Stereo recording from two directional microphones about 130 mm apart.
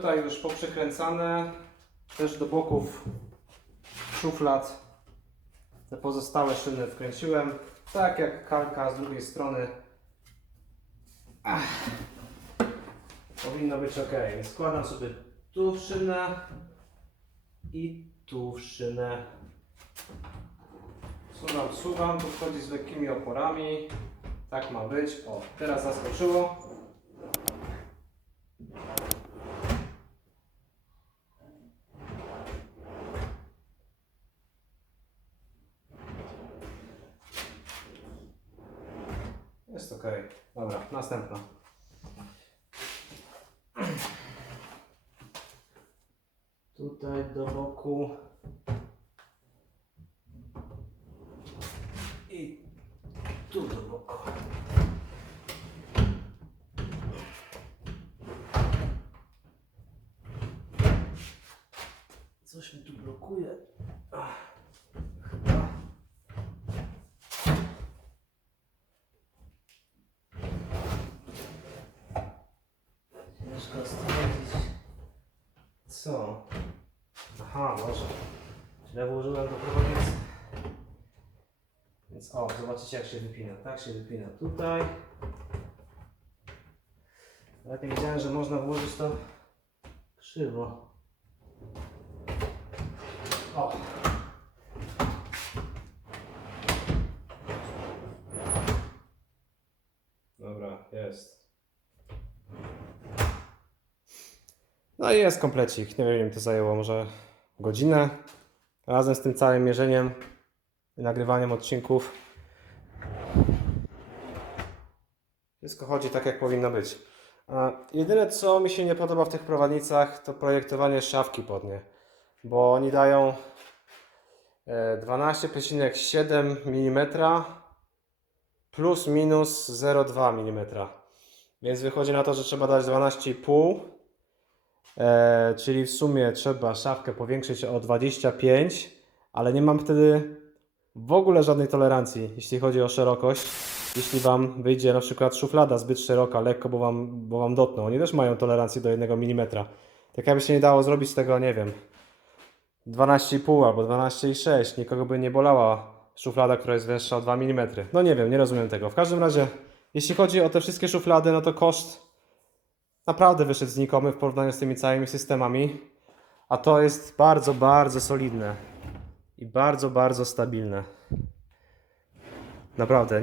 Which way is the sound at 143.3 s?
Centre (ahead or behind).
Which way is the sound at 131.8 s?
40° right (ahead or behind).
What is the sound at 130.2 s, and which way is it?
Speech, 30° right (ahead or behind).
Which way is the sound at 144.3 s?
20° right (ahead or behind).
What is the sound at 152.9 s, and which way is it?
Speech, 10° right (ahead or behind).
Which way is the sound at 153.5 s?
30° right (ahead or behind).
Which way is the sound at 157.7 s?
25° right (ahead or behind).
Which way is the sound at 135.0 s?
25° right (ahead or behind).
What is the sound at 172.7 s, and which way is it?
Speech, 25° right (ahead or behind).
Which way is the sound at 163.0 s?
25° right (ahead or behind).